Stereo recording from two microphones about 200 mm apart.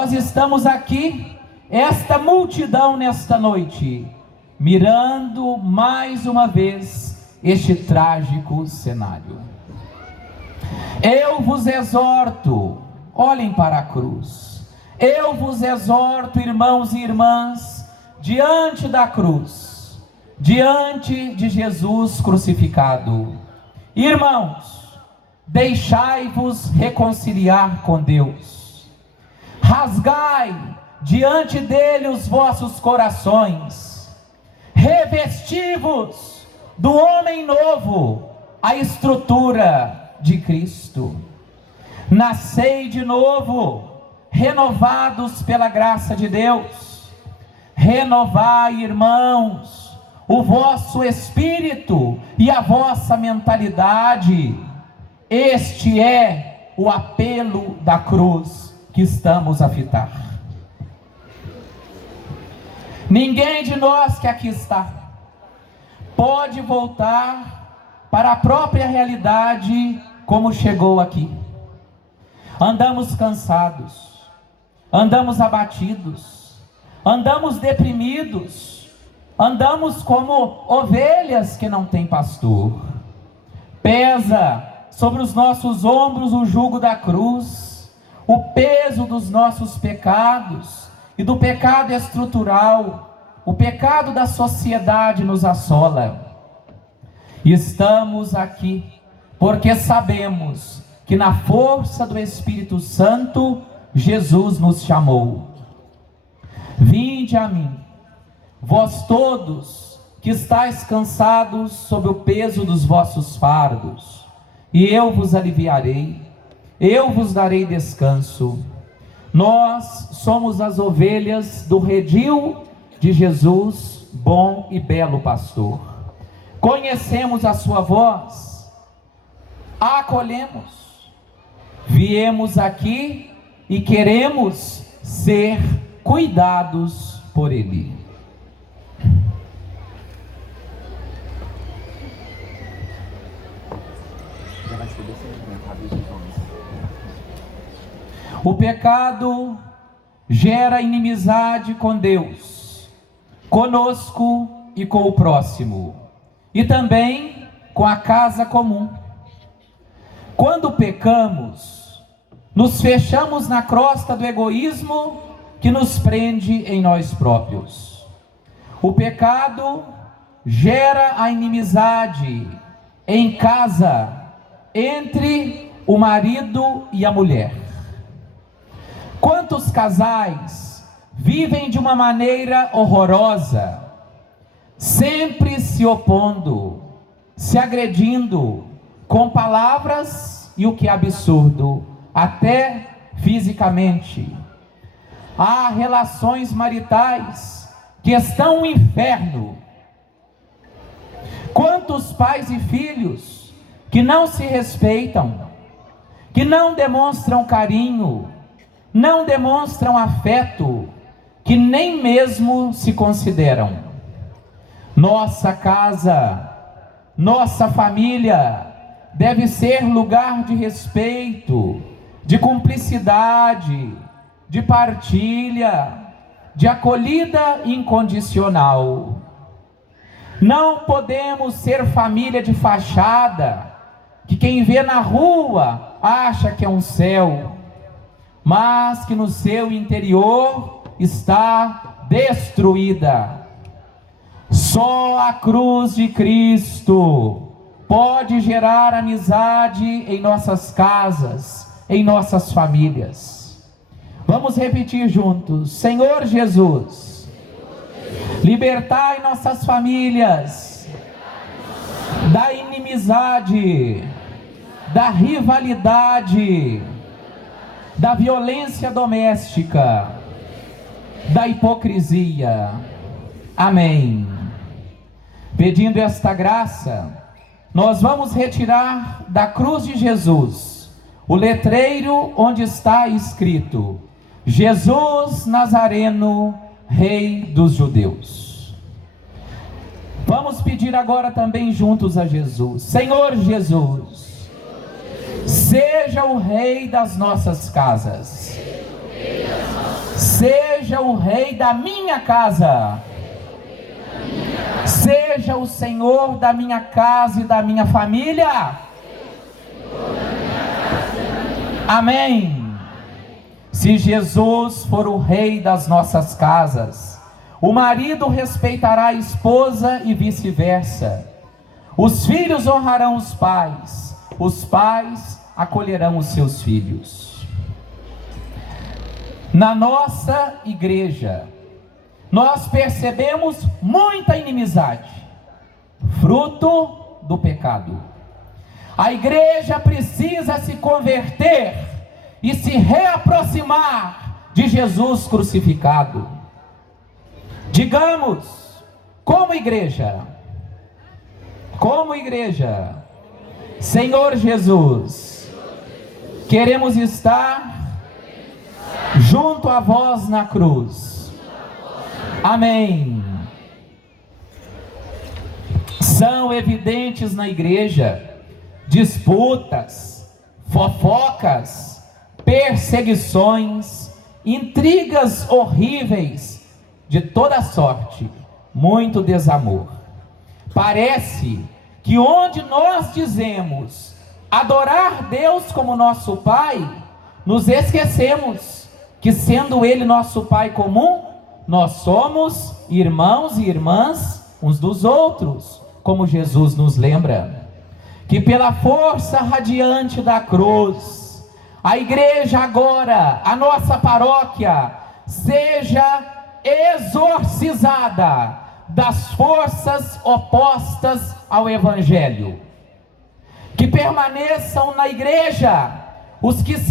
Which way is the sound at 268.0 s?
35° left (ahead or behind).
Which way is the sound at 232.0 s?
40° left (ahead or behind).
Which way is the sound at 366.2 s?
40° left (ahead or behind).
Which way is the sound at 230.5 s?
40° left (ahead or behind).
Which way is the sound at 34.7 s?
40° left (ahead or behind).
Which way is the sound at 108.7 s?
40° left (ahead or behind).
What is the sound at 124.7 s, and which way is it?
Speech, 40° left (ahead or behind).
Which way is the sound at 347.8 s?
40° left (ahead or behind).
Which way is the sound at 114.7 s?
35° left (ahead or behind).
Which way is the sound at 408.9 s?
40° left (ahead or behind).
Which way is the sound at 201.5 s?
40° left (ahead or behind).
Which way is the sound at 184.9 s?
40° left (ahead or behind).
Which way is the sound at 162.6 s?
40° left (ahead or behind).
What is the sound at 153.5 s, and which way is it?
Speech, 40° left (ahead or behind).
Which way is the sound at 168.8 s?
40° left (ahead or behind).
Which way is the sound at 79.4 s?
35° left (ahead or behind).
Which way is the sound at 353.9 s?
45° left (ahead or behind).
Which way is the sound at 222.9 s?
40° left (ahead or behind).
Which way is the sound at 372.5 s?
40° left (ahead or behind).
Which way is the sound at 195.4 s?
35° left (ahead or behind).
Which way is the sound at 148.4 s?
40° left (ahead or behind).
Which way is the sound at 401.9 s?
40° left (ahead or behind).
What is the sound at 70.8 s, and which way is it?
A man's voice, 40° left (ahead or behind).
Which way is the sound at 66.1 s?
40° left (ahead or behind).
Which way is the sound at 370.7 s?
40° left (ahead or behind).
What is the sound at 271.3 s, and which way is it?
Speech, 40° left (ahead or behind).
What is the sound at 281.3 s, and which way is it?
A man's voice, 35° left (ahead or behind).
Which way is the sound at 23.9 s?
35° left (ahead or behind).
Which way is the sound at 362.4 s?
40° left (ahead or behind).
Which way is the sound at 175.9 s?
40° left (ahead or behind).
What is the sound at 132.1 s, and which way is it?
Speech, 40° left (ahead or behind).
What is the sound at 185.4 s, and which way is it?
Music, 40° left (ahead or behind).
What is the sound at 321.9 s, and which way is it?
A woman's voice, 20° left (ahead or behind).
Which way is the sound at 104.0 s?
35° left (ahead or behind).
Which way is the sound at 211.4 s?
40° left (ahead or behind).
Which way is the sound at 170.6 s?
40° left (ahead or behind).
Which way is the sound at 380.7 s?
40° left (ahead or behind).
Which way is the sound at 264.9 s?
40° left (ahead or behind).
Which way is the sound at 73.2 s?
35° left (ahead or behind).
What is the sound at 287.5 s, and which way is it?
A man's voice, 35° left (ahead or behind).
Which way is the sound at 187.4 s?
45° left (ahead or behind).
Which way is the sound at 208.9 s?
45° left (ahead or behind).